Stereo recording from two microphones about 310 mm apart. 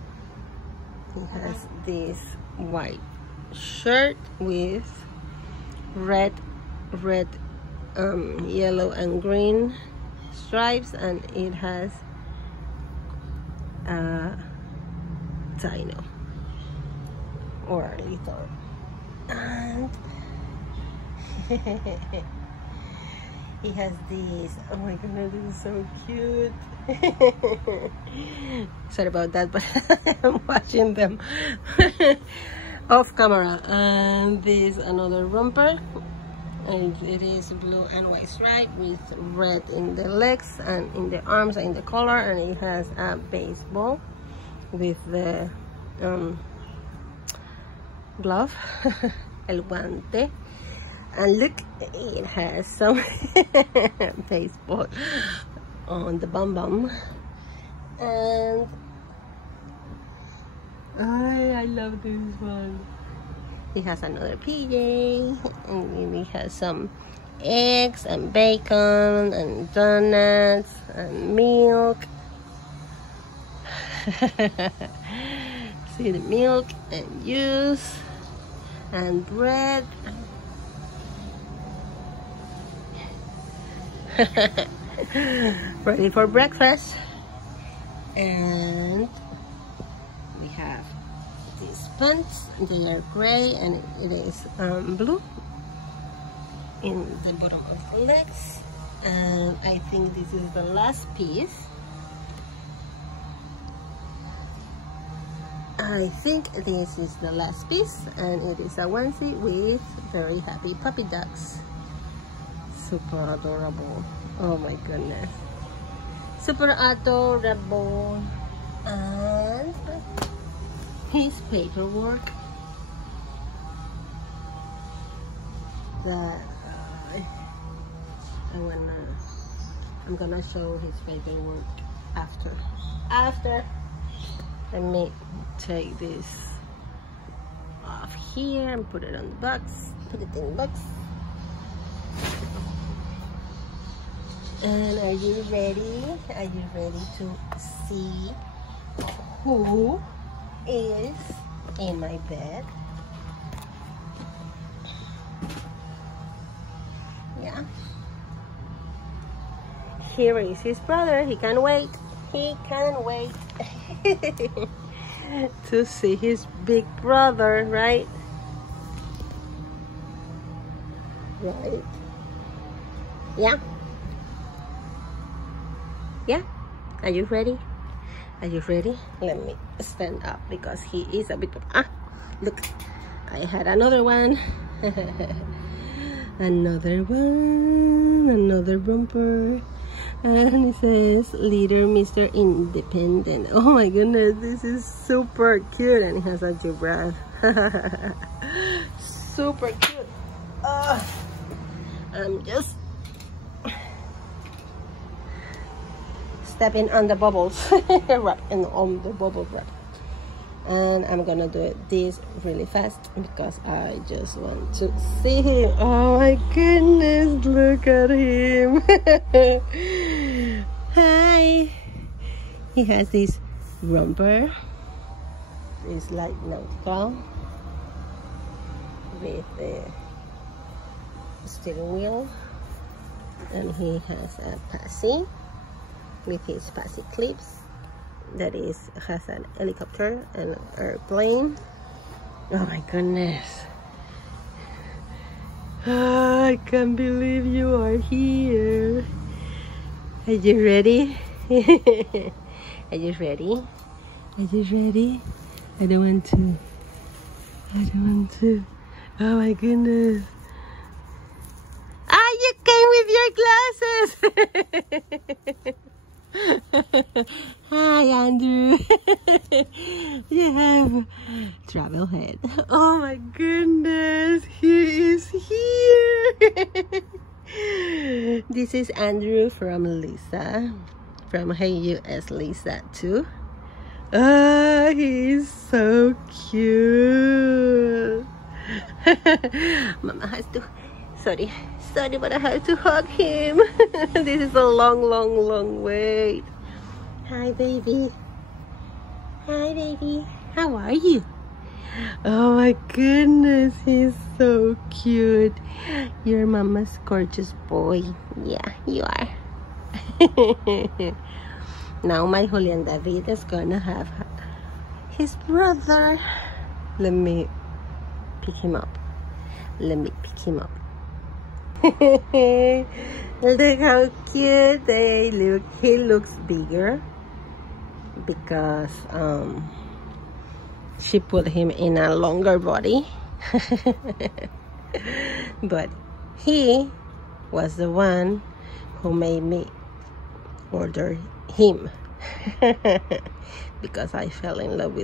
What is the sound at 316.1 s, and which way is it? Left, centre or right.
Speech, centre.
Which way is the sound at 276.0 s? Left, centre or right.
Centre.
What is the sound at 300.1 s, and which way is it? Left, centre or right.
Speech, centre.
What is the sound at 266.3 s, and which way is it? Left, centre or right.
Speech, centre.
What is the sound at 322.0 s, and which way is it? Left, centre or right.
Speech, centre.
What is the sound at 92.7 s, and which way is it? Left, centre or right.
A woman's voice, centre.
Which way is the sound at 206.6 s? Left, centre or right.
Centre.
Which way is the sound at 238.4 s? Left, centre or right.
Centre.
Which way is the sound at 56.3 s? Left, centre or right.
Centre.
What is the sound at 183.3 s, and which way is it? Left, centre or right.
Speech, centre.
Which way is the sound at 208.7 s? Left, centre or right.
Centre.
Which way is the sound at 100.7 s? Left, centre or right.
Centre.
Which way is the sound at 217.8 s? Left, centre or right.
Centre.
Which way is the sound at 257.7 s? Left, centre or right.
Centre.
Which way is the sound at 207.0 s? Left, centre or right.
Centre.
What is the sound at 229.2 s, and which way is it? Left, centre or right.
Speech, centre.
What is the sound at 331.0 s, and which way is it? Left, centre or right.
Speech, centre.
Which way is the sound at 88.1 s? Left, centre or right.
Left.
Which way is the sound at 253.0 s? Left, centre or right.
Centre.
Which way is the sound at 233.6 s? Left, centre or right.
Centre.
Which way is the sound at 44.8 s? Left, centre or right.
Centre.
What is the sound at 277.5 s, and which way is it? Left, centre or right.
Gasp, centre.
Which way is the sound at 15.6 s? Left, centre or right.
Centre.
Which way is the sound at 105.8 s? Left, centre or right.
Centre.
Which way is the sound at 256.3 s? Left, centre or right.
Centre.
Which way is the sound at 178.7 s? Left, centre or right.
Right.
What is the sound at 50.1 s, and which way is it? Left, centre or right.
A woman's voice, centre.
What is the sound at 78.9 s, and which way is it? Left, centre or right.
Speech, centre.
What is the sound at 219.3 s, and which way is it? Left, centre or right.
Speech, centre.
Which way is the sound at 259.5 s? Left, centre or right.
Right.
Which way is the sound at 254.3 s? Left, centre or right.
Centre.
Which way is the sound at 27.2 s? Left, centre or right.
Centre.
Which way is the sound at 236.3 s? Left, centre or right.
Centre.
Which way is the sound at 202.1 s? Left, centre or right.
Centre.